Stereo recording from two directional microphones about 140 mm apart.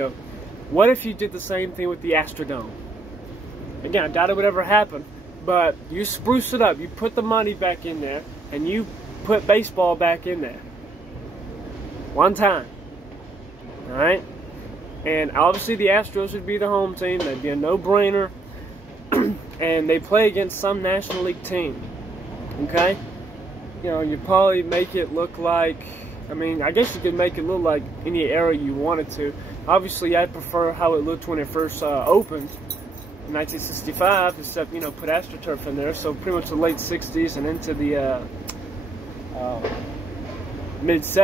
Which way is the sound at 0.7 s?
15° left (ahead or behind).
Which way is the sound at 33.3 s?
15° left (ahead or behind).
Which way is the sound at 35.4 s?
15° left (ahead or behind).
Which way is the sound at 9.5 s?
15° left (ahead or behind).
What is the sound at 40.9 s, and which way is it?
Speech, 15° left (ahead or behind).